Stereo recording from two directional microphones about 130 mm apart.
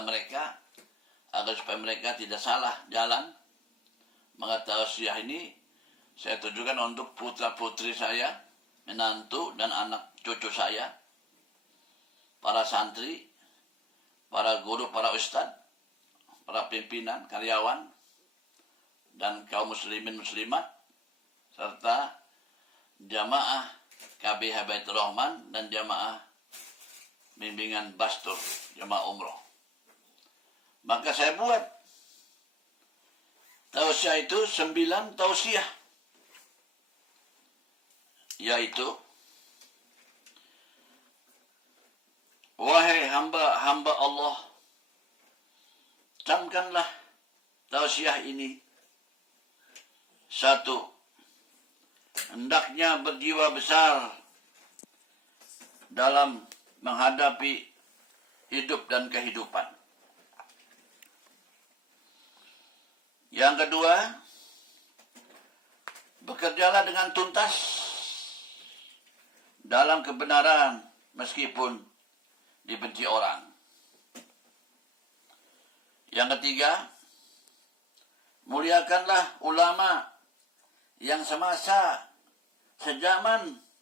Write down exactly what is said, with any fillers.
mereka agar supaya mereka tidak salah jalan. Maka tausiah ini saya tujukan untuk putra-putri saya, menantu dan anak cucu saya, para santri, para guru, para ustadz, para pimpinan, karyawan, dan kaum muslimin muslimat, serta jamaah K B H Baitur Rahman dan jamaah bimbingan Bastur, jamaah umroh. Maka saya buat tausiah itu sembilan tausiah, yaitu, wahai hamba-hamba Allah, camkanlah tausiah ini. Satu, hendaknya berjiwa besar dalam menghadapi hidup dan kehidupan. Yang kedua, bekerjalah dengan tuntas dalam kebenaran meskipun dibenci orang. Yang ketiga, muliakanlah ulama yang semasa sejaman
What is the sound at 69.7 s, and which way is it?
A man's voice, 30° left (ahead or behind).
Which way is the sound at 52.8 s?
25° left (ahead or behind).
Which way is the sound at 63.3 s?
30° left (ahead or behind).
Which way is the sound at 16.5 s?
5° left (ahead or behind).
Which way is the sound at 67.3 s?
30° left (ahead or behind).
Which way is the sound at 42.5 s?
5° left (ahead or behind).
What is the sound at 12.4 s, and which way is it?
A man's voice, 5° left (ahead or behind).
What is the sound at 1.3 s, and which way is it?
A man's voice, 5° left (ahead or behind).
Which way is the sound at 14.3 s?
5° left (ahead or behind).